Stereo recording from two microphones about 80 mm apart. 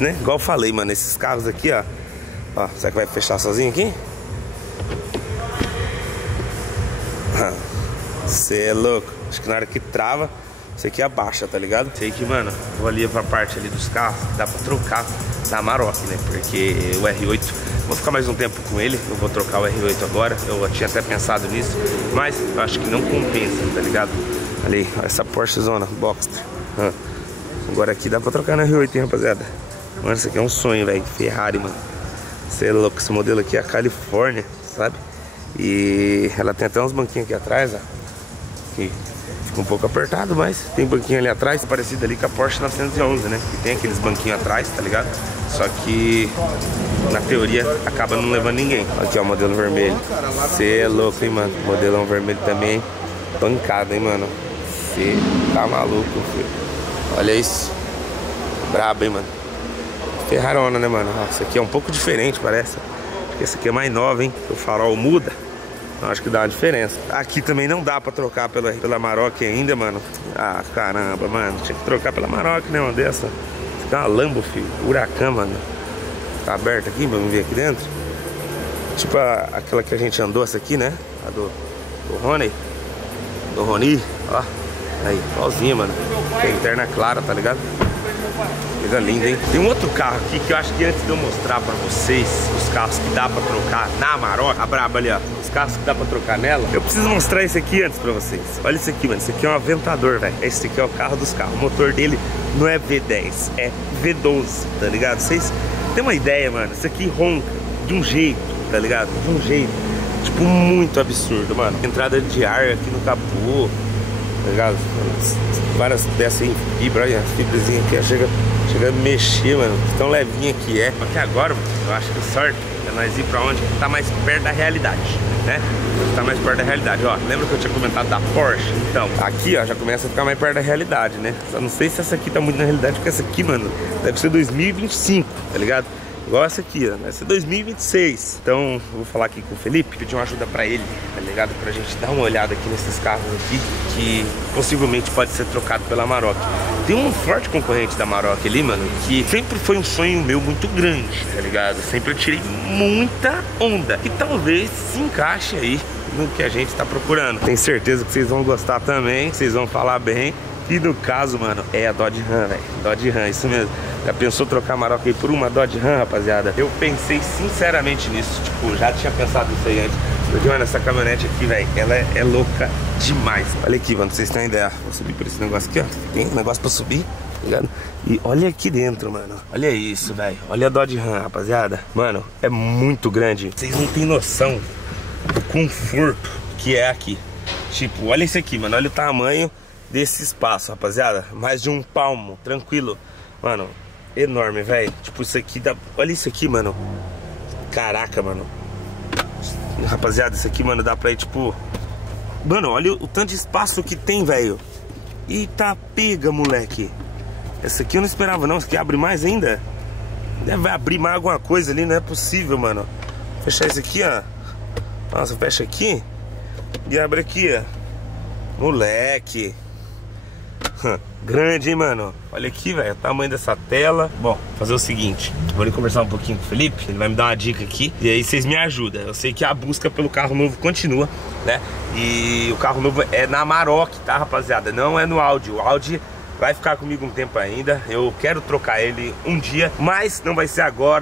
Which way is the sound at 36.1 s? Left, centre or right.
Centre.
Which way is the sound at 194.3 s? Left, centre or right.
Right.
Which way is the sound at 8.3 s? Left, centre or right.
Left.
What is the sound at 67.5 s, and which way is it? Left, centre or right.
Speech, right.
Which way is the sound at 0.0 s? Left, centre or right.
Left.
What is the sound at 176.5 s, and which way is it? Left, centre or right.
Speech, left.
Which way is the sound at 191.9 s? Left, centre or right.
Right.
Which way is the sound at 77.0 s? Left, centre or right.
Left.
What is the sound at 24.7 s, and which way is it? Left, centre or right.
Speech, left.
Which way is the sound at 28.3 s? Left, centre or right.
Left.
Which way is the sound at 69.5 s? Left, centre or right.
Right.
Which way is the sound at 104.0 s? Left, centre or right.
Centre.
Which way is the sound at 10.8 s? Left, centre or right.
Left.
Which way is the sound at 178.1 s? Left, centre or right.
Right.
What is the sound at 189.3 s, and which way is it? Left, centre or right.
A man's voice, left.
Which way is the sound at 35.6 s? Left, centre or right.
Centre.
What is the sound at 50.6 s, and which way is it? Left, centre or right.
Speech, centre.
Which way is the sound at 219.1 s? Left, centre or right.
Left.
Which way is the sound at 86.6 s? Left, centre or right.
Centre.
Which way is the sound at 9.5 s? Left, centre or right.
Right.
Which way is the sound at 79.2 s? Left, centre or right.
Right.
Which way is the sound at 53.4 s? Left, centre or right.
Left.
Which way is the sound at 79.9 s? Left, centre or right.
Left.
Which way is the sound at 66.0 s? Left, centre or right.
Centre.